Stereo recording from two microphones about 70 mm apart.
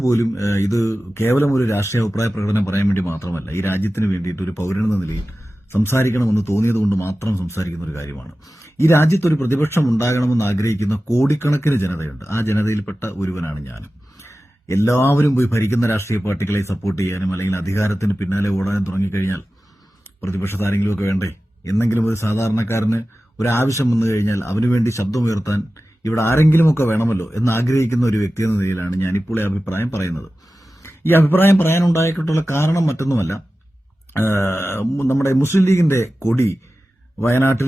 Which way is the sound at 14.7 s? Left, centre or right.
Left.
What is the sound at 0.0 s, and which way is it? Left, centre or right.
Speech, left.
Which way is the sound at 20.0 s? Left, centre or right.
Left.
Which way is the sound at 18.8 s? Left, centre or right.
Left.